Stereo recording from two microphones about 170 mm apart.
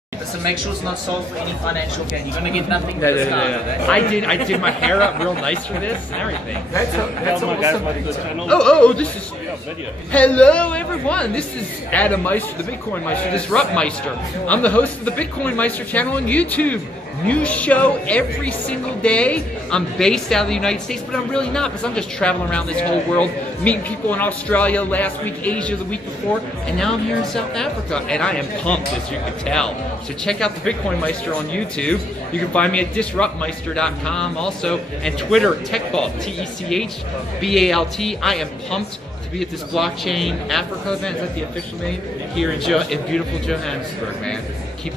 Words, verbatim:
So make sure it's not sold for any financial gain. You're gonna get nothing for this guy. Yeah, yeah. I did. I did my hair up real nice for this and everything. That's a, that's awesome. Oh, oh, this is. Hello, everyone. This is Adam Meister, the Bitcoin Meister, Disrupt Meister. I'm the host of the Bitcoin Meister channel on YouTube. New show every single day. I'm based out of the United States, but I'm really not, because I'm just traveling around this whole world, meeting people in Australia last week, Asia the week before, and now I'm here in South Africa, and I am pumped, as you can tell. So check out the Bitcoin Meister on YouTube. You can find me at disrupt meister dot com also, and Twitter, TechBalt, T E C H B A L T. I am pumped to be at this Blockchain Africa event. Is that the official name? Here in, jo in beautiful Johannesburg, man. Keep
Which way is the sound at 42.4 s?
Centre (ahead or behind).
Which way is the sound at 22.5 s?
5° left (ahead or behind).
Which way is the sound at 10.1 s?
10° left (ahead or behind).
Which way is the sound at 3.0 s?
15° left (ahead or behind).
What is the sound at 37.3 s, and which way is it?
Speech, centre (ahead or behind).